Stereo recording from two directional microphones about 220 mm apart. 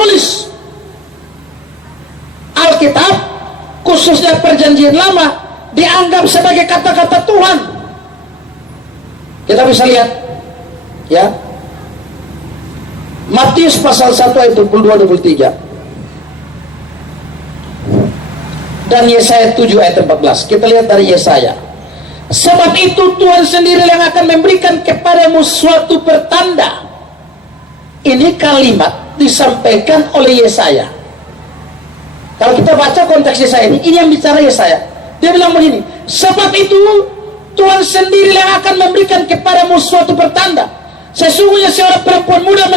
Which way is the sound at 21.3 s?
20° right (ahead or behind).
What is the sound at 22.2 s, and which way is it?
A man's voice, 5° right (ahead or behind).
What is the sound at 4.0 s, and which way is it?
A man's voice, 5° right (ahead or behind).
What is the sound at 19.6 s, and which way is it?
A man's voice, 5° right (ahead or behind).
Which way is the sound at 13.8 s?
25° right (ahead or behind).